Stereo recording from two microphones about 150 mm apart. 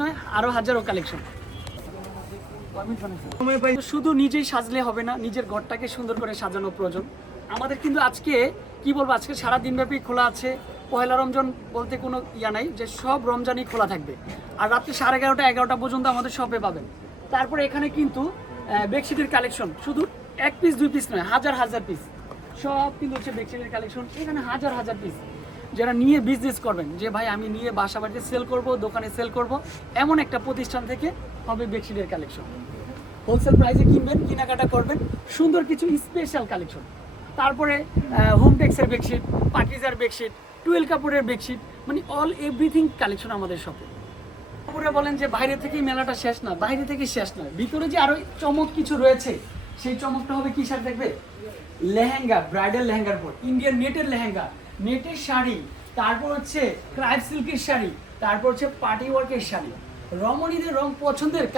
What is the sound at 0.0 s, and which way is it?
Speech, 5° right (ahead or behind).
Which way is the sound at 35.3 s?
20° left (ahead or behind).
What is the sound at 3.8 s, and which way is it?
A woman's voice, centre (ahead or behind).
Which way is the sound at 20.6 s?
Centre (ahead or behind).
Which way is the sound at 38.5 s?
5° left (ahead or behind).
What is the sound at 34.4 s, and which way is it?
Speech, 40° left (ahead or behind).